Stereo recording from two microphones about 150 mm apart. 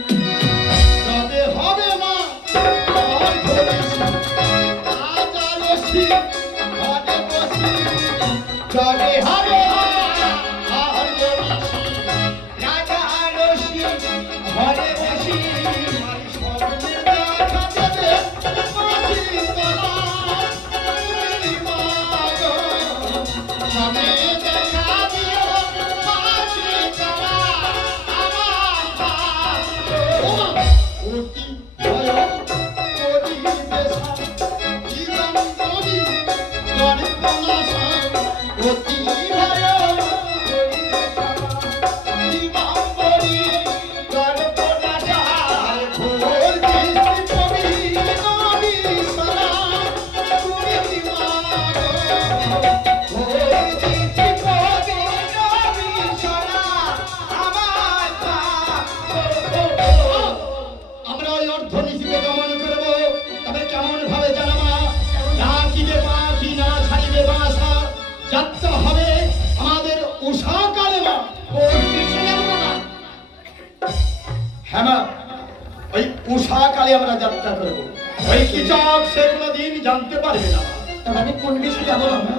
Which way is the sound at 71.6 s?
55° right (ahead or behind).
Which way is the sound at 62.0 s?
55° right (ahead or behind).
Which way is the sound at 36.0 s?
55° right (ahead or behind).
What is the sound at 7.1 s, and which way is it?
Music, 55° right (ahead or behind).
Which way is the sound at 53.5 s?
55° right (ahead or behind).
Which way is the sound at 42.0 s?
55° right (ahead or behind).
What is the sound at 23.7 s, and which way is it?
Music, 55° right (ahead or behind).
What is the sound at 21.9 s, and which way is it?
Music, 55° right (ahead or behind).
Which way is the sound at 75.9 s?
55° right (ahead or behind).